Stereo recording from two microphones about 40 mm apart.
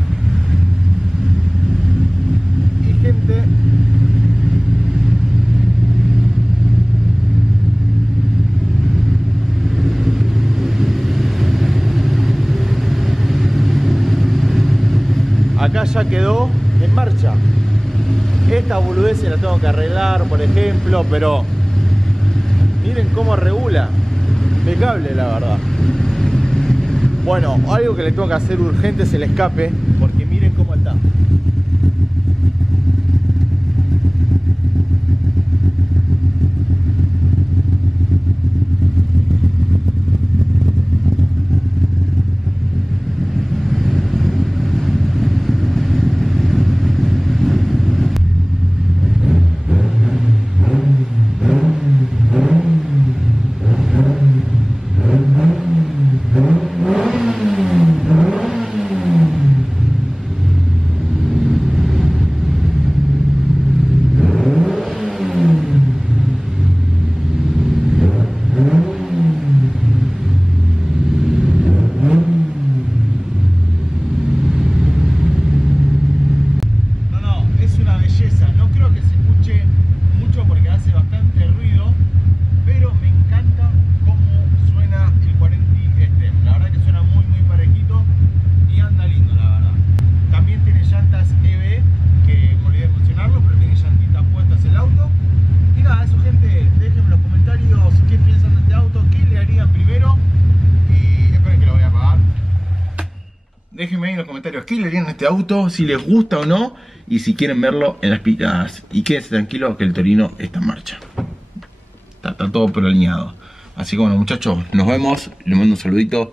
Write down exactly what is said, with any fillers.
Y gente, acá ya quedó en marcha. Esta boludez la tengo que arreglar, por ejemplo, pero miren cómo regula. Impecable, la verdad. Bueno, algo que le tengo que hacer urgente es el escape, porque miren cómo está. Déjenme ahí en los comentarios qué le harían a este auto, si les gusta o no, y si quieren verlo en las picadas. Y quédense tranquilos que el Torino está en marcha. Está, está todo alineado. Así que bueno, muchachos, nos vemos. Les mando un saludito.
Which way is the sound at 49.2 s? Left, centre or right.
Centre.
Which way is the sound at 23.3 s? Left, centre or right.
Centre.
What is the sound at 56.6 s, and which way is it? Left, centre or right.
Vehicle, centre.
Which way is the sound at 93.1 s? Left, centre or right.
Centre.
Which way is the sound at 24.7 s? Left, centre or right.
Centre.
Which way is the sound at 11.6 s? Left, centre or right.
Centre.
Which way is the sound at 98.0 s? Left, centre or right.
Centre.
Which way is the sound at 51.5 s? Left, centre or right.
Centre.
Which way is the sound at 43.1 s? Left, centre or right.
Centre.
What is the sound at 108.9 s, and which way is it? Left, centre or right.
Speech, centre.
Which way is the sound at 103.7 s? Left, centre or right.
Centre.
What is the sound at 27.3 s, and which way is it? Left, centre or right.
Speech, centre.